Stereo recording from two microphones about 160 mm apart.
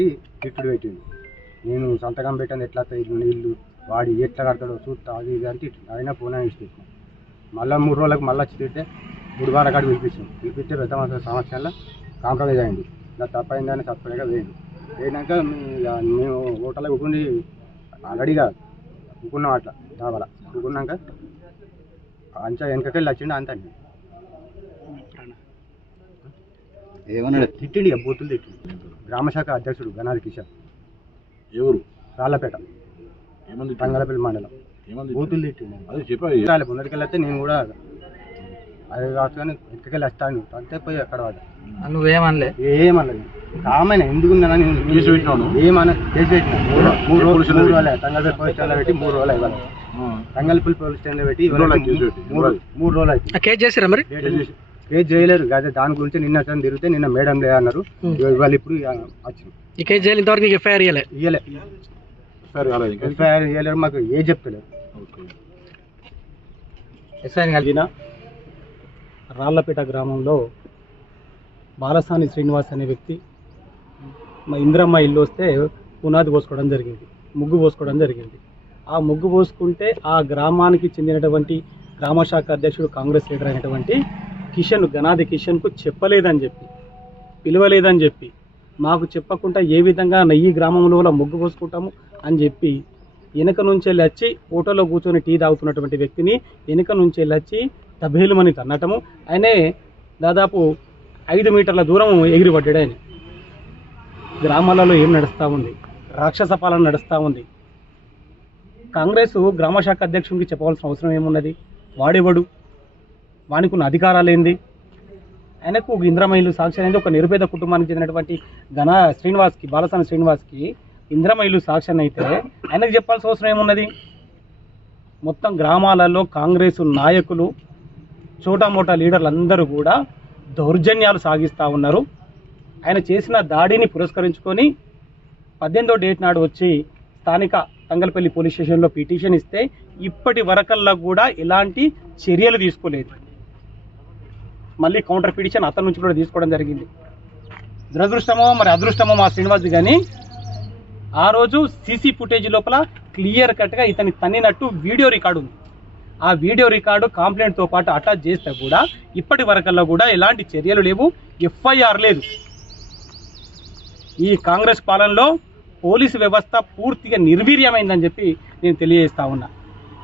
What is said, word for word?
తిట్టుడు పెట్టిండు. నేను సంతకం పెట్టాను ఎట్లా ఇల్లు నీళ్ళు వాడి ఎట్లా కడతాడో చూస్తా అది ఇది అంటే అయినా పోనా ఇష్టం. మళ్ళీ మూడు రోజులకు మళ్ళీ వచ్చి తింటే మూడు వారాల కాడికి పిలిపించాం. పిలిపిస్తే పెద్ద సంవత్సరాల్లో కాంప్రమైజ్ అయ్యింది. ఇలా తప్పైందని సత్పరేగా వేయండి. వేయడాక మేము హోటల్లో కూర్చుని ఆల్రెడీగా కూకున్నాం అట్లా దావాల కూకున్నాక అంచా వెనకకెళ్ళి వచ్చిండు. అంత ఏమన్నా తిట్టిండి ఇక బూతులు తిట్టిండు. గ్రామశాఖ అధ్యక్షుడు గనాది కిషోర్ ఎవరు రాళ్ళపేట ఏమంది తంగలపల్లి మండలం బూతులు తిట్టిండు. అదే చెప్పాలి ముందరికెళ్ళి వస్తే నేను కూడా అది రాసుకొని వెనకకెళ్ళి వస్తాను అంతే పోయి అక్కడ వాడు నువ్వేమనలే ఏమనలేదు కామన్ ఎందుకున్నా నేను ఏమన్నా చేసి పెట్టిన మూడు రోజులు మూడు రోజులే తంగలపల్లి పోలీస్ స్టేషన్లో పెట్టి మూడు రోజులు ఇవ్వాలి. తంగలపల్లి పోలీస్ స్టేషన్లో పెట్టి మూడు రోజులు అయితే కేసు చేసారా మరి కేసు చేయలేరు. అదే దాని గురించి నిన్న తిరిగితే నిన్న మేడం లే అన్నారు. ఇవాళ ఇప్పుడు వచ్చింది ఈ కేసు చేయాలి. ఇంతవరకు ఎఫ్ఐఆర్ ఇవ్వలే ఇవ్వలే ఎఫ్ఐఆర్ ఇవ్వలేరు. మాకు ఏ చెప్తలేరు. ఎస్ఐని కలిగిన రాళ్లపేట గ్రామంలో బాలసాని శ్రీనివాస్ అనే వ్యక్తి మా ఇంద్రమ్మ ఇల్లు వస్తే పునాది పోసుకోవడం జరిగింది, ముగ్గు పోసుకోవడం జరిగింది. ఆ ముగ్గు పోసుకుంటే ఆ గ్రామానికి చెందినటువంటి గ్రామశాఖ అధ్యక్షుడు కాంగ్రెస్ లీడర్ అయినటువంటి కిషన్ గనాది కిషన్కు చెప్పలేదని చెప్పి పిలవలేదని చెప్పి మాకు చెప్పకుండా ఏ విధంగా ఈ గ్రామంలో ముగ్గు పోసుకుంటాము అని చెప్పి వెనుక నుంచి వెళ్ళి వచ్చి హోటల్లో కూర్చొని టీ తాగుతున్నటువంటి వ్యక్తిని వెనుక నుంచి వెళ్ళి వచ్చి తబేలుమని తన్నటము. ఆయనే దాదాపు ఐదు మీటర్ల దూరం ఎగిరిపడ్డాడు. ఆయన గ్రామాలలో ఏం నడుస్తూ ఉంది, రాక్షస పాలన నడుస్తూ ఉంది. కాంగ్రెస్ గ్రామశాఖ అధ్యక్షుడికి చెప్పవలసిన అవసరం ఏమున్నది? వాడేవాడు, వానికి ఉన్న అధికారాలు ఏంది? ఆయనకు ఇంద్రమ్మ ఇల్లు సాక్షి అనేది ఒక నిరుపేద కుటుంబానికి చెందినటువంటి ఘన శ్రీనివాస్కి బాలసాని శ్రీనివాస్కి ఇంద్రమ్మ ఇల్లు సాక్షి అయితే ఆయనకు చెప్పాల్సిన అవసరం ఏమున్నది? మొత్తం గ్రామాలలో కాంగ్రెస్ నాయకులు చోటా మోటా లీడర్లు అందరూ కూడా దౌర్జన్యాలు సాగిస్తూ ఉన్నారు. ఆయన చేసిన దాడిని పురస్కరించుకొని పద్దెనిమిదో డేట్ నాడు వచ్చి స్థానిక తంగలపల్లి పోలీస్ స్టేషన్లో పిటిషన్ ఇస్తే ఇప్పటి వరకల్లా కూడా ఎలాంటి చర్యలు తీసుకోలేదు. మళ్ళీ కౌంటర్ పిటిషన్ అతని నుంచి కూడా తీసుకోవడం జరిగింది. దురదృష్టమో మరి అదృష్టమో మా శ్రీనివాస్ కానీ ఆ రోజు సీసీ ఫుటేజ్ లోపల క్లియర్ కట్గా ఇతని తన్నినట్టు వీడియో రికార్డు ఉంది. ఆ వీడియో రికార్డు కంప్లైంట్తో పాటు అటాచ్ చేస్తే కూడా ఇప్పటి వరకల్లా కూడా ఎలాంటి చర్యలు లేవు, ఎఫ్ఐఆర్ లేదు. ఈ కాంగ్రెస్ పాలనలో పోలీసు వ్యవస్థ పూర్తిగా నిర్వీర్యమైందని చెప్పి నేను తెలియజేస్తా ఉన్నా.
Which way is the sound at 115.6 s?
30° left (ahead or behind).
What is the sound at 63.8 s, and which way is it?
Speech, 30° left (ahead or behind).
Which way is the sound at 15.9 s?
30° left (ahead or behind).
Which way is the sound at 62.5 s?
20° left (ahead or behind).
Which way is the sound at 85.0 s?
25° left (ahead or behind).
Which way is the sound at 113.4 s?
30° left (ahead or behind).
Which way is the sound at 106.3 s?
35° left (ahead or behind).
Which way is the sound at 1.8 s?
25° left (ahead or behind).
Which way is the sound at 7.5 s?
25° left (ahead or behind).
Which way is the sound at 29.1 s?
20° left (ahead or behind).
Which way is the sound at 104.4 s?
25° left (ahead or behind).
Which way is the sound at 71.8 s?
25° left (ahead or behind).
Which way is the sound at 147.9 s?
25° left (ahead or behind).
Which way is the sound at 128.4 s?
25° left (ahead or behind).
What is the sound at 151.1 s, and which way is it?
A man's voice, 30° left (ahead or behind).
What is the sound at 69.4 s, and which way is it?
Speech, 30° left (ahead or behind).